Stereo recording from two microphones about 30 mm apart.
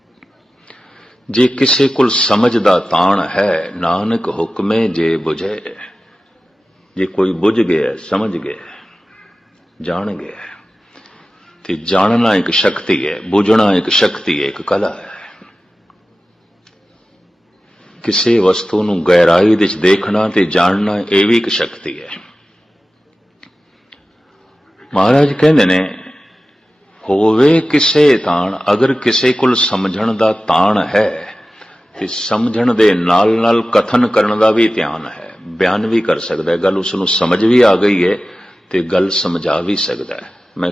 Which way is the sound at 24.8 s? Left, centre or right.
Centre.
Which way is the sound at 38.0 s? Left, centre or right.
Left.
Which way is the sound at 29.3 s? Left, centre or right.
Left.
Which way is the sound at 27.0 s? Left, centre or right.
Left.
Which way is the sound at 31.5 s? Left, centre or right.
Left.